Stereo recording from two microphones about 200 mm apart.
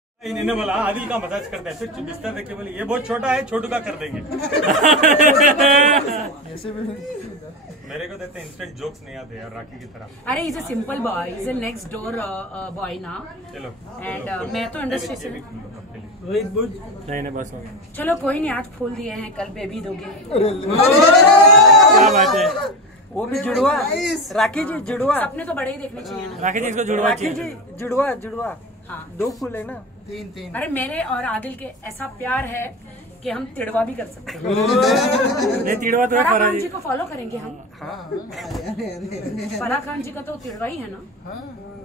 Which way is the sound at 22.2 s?
Centre (ahead or behind).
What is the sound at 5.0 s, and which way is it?
Speech, 40° right (ahead or behind).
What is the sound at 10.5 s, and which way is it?
A woman's voice, 5° left (ahead or behind).